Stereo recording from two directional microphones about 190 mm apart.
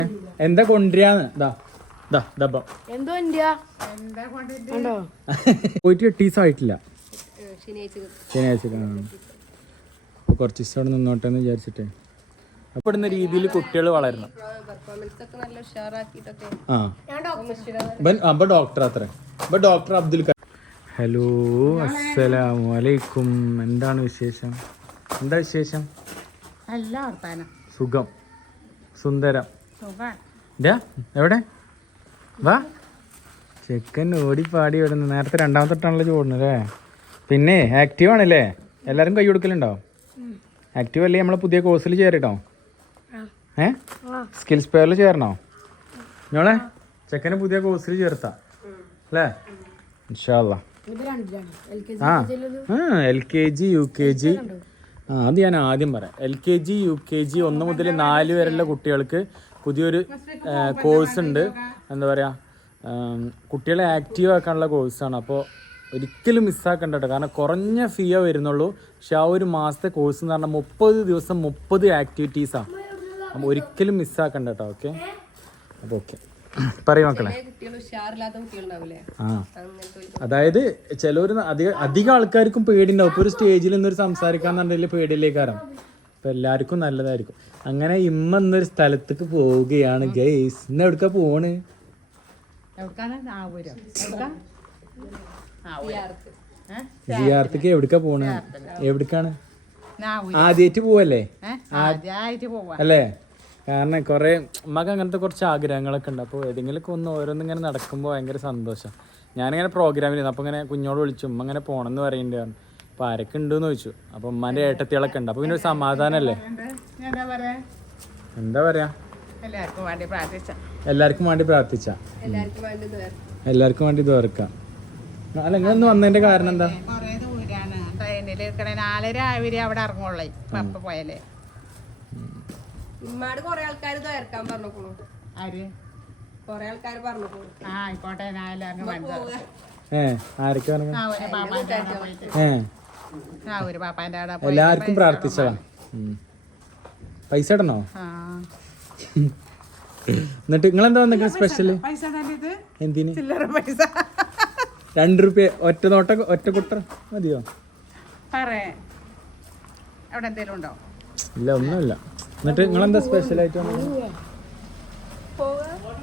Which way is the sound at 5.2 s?
45° right (ahead or behind).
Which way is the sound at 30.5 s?
25° left (ahead or behind).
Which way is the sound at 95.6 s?
Centre (ahead or behind).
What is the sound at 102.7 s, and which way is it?
Speech, 50° right (ahead or behind).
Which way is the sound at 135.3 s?
25° left (ahead or behind).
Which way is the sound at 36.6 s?
Centre (ahead or behind).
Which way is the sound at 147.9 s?
Centre (ahead or behind).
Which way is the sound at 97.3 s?
50° right (ahead or behind).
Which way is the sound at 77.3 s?
65° right (ahead or behind).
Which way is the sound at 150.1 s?
50° right (ahead or behind).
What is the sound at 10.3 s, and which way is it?
Speech, 60° right (ahead or behind).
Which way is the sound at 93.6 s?
45° right (ahead or behind).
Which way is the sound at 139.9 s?
55° right (ahead or behind).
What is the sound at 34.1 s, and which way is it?
Speech, centre (ahead or behind).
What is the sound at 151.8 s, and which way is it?
A woman's voice, 25° left (ahead or behind).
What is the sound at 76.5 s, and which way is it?
Speech, 10° right (ahead or behind).